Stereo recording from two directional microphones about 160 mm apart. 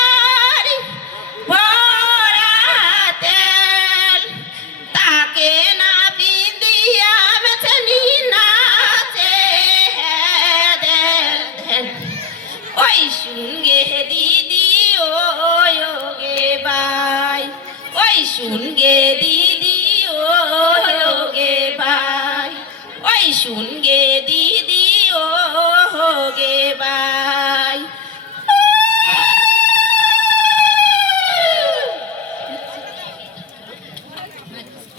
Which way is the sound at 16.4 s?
10° left (ahead or behind).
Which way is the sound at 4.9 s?
10° left (ahead or behind).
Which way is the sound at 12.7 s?
10° left (ahead or behind).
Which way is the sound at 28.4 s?
10° left (ahead or behind).